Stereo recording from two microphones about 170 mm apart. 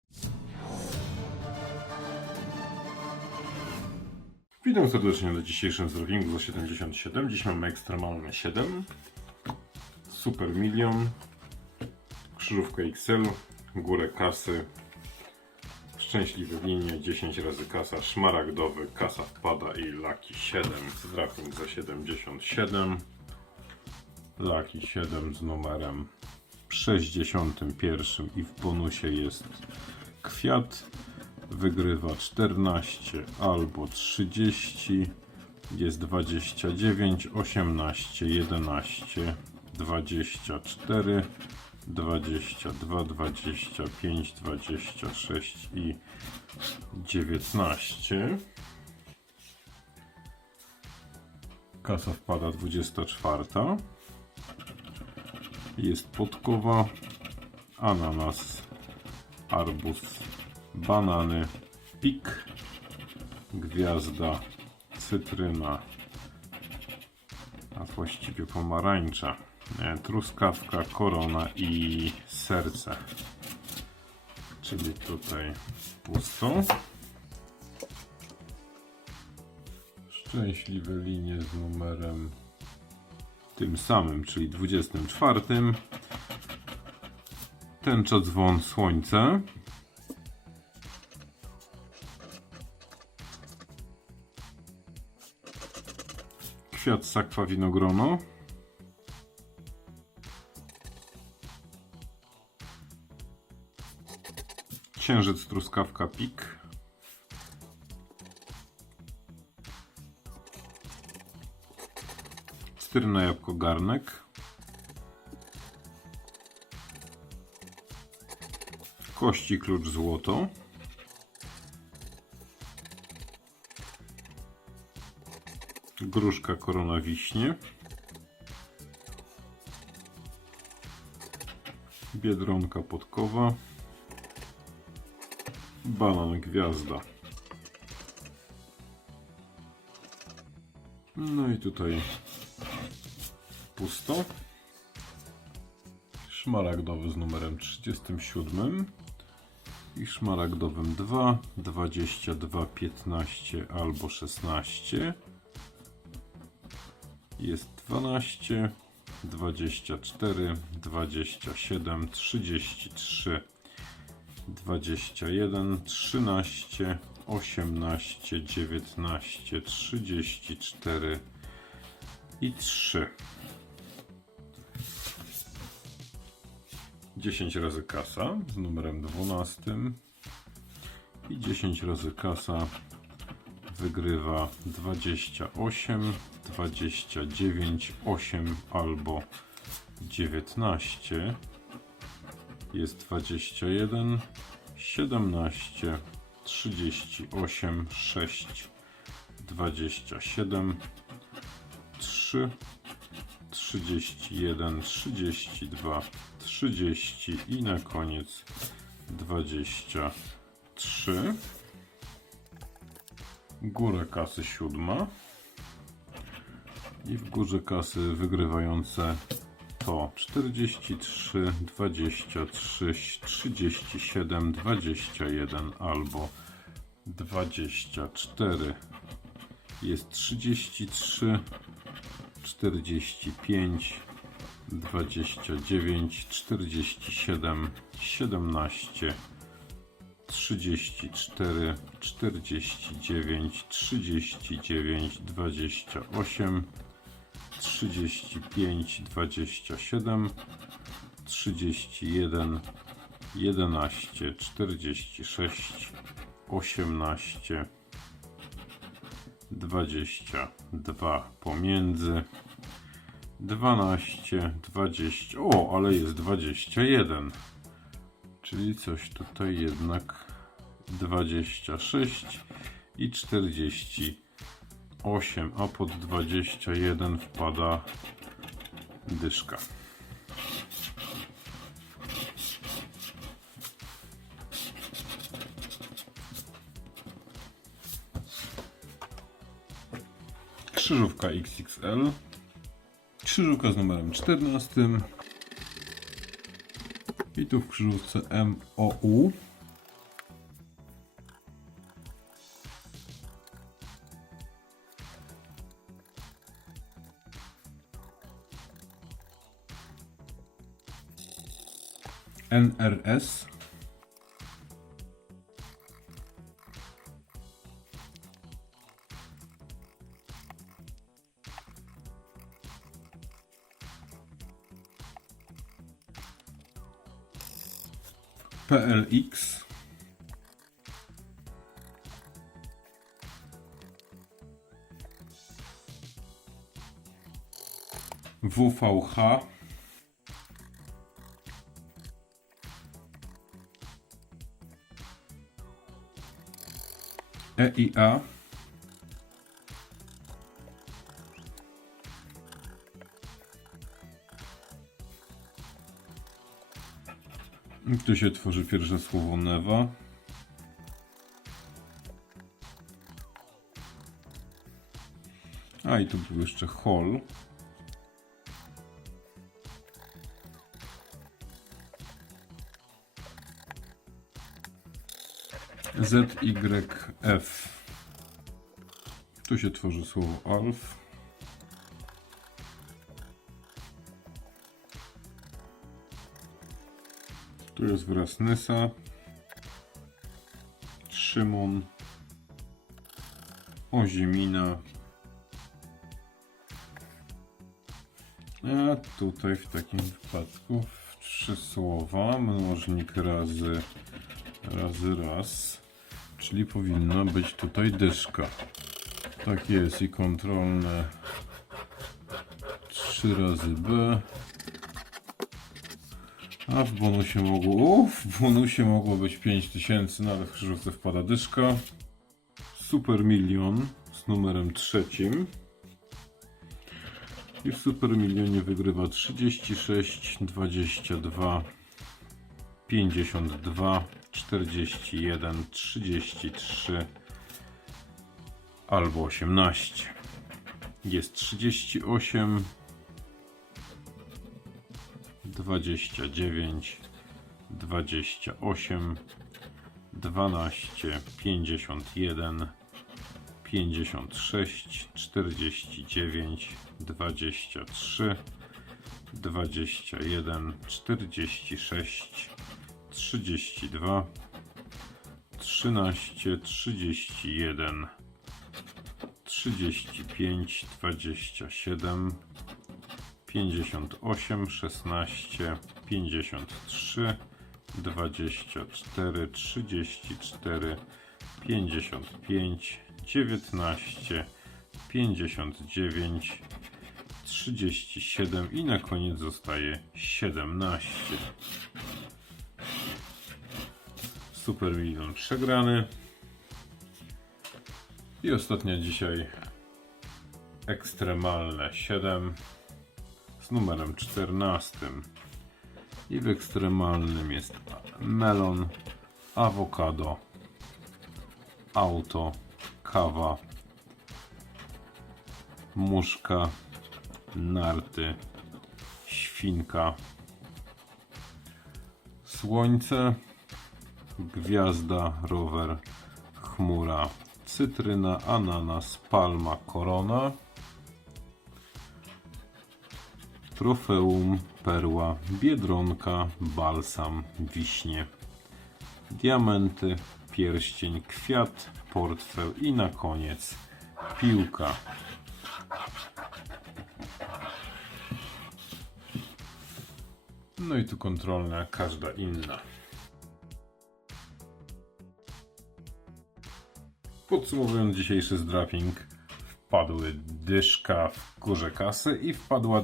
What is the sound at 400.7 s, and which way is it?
Speech, 55° left (ahead or behind).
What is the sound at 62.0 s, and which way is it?
Speech, 20° right (ahead or behind).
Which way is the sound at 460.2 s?
Centre (ahead or behind).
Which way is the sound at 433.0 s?
10° right (ahead or behind).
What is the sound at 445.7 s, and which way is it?
Speech, 15° right (ahead or behind).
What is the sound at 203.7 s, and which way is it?
Speech, centre (ahead or behind).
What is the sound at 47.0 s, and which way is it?
Speech, 15° right (ahead or behind).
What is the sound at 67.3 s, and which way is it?
Pig, centre (ahead or behind).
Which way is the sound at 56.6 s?
Centre (ahead or behind).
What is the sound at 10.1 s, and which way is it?
Speech, 15° right (ahead or behind).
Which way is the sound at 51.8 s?
10° right (ahead or behind).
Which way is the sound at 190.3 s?
15° right (ahead or behind).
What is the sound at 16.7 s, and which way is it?
Speech, 15° right (ahead or behind).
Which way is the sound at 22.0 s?
10° right (ahead or behind).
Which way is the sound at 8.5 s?
Centre (ahead or behind).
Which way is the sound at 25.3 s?
20° right (ahead or behind).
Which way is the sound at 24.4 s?
20° right (ahead or behind).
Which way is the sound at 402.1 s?
75° left (ahead or behind).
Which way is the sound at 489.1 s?
15° right (ahead or behind).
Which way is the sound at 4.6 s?
15° right (ahead or behind).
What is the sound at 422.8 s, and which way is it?
Speech, 10° right (ahead or behind).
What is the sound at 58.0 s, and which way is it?
Speech, 20° right (ahead or behind).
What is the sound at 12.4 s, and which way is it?
Speech, 10° right (ahead or behind).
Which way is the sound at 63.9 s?
20° right (ahead or behind).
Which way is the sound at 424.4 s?
20° right (ahead or behind).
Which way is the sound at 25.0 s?
Centre (ahead or behind).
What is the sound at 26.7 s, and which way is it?
Speech, 20° right (ahead or behind).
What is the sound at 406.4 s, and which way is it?
Speech, 75° left (ahead or behind).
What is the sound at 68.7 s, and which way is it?
Speech, 15° right (ahead or behind).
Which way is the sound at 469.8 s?
10° right (ahead or behind).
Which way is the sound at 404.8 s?
80° left.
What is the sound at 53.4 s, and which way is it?
Speech, 15° right (ahead or behind).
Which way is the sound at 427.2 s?
Centre (ahead or behind).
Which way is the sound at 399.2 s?
80° left.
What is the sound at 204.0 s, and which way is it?
Speech, 20° right (ahead or behind).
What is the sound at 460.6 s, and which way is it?
Speech, 15° right (ahead or behind).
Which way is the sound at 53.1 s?
Centre (ahead or behind).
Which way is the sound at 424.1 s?
15° right (ahead or behind).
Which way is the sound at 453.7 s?
15° right (ahead or behind).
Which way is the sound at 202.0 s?
20° right (ahead or behind).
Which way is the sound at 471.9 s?
Centre (ahead or behind).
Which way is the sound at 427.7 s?
15° right (ahead or behind).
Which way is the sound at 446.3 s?
15° right (ahead or behind).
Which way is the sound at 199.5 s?
20° right (ahead or behind).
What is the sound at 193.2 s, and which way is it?
Speech, 15° right (ahead or behind).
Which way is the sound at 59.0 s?
Centre (ahead or behind).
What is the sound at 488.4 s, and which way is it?
Speech, centre (ahead or behind).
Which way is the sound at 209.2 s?
20° right (ahead or behind).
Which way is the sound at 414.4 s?
5° right (ahead or behind).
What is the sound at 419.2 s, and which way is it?
Speech, 60° left (ahead or behind).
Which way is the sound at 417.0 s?
75° left (ahead or behind).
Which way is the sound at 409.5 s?
75° left (ahead or behind).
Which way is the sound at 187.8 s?
15° right (ahead or behind).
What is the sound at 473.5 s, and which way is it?
Speech, 20° right (ahead or behind).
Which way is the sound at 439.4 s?
15° right (ahead or behind).